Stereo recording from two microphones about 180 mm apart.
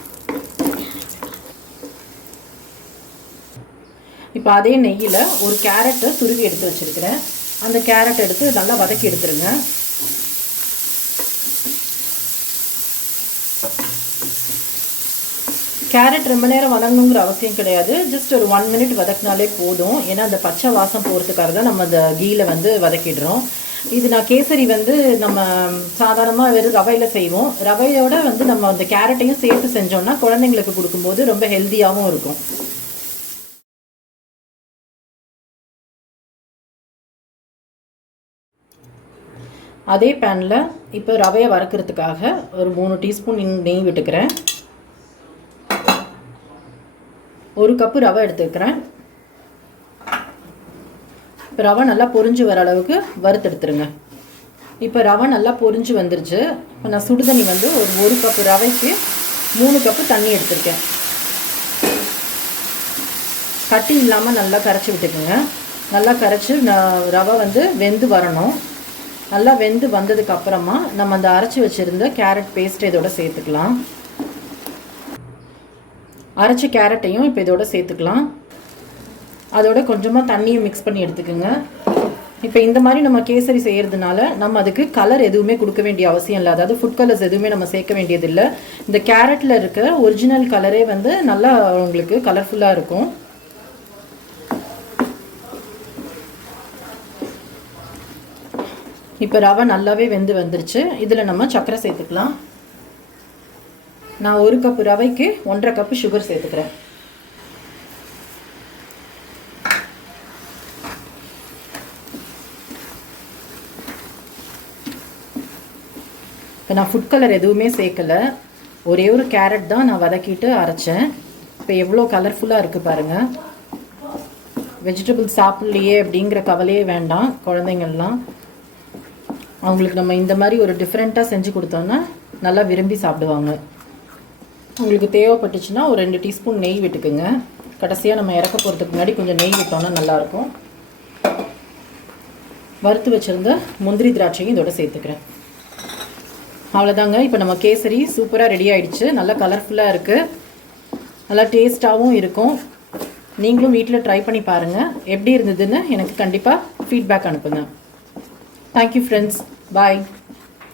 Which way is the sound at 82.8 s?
50° left (ahead or behind).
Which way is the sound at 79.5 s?
55° left (ahead or behind).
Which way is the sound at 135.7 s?
45° left (ahead or behind).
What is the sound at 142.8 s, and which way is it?
Speech, 50° left (ahead or behind).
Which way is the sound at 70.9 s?
50° left (ahead or behind).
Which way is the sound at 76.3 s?
50° left (ahead or behind).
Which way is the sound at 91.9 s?
50° left (ahead or behind).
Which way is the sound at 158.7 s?
45° left (ahead or behind).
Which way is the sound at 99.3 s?
50° left (ahead or behind).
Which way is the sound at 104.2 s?
50° left (ahead or behind).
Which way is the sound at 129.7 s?
50° left (ahead or behind).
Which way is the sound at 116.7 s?
50° left (ahead or behind).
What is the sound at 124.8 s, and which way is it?
Speech, 45° left (ahead or behind).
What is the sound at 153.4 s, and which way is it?
Speech, 45° left (ahead or behind).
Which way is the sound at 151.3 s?
45° left (ahead or behind).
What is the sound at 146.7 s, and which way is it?
Speech, 45° left (ahead or behind).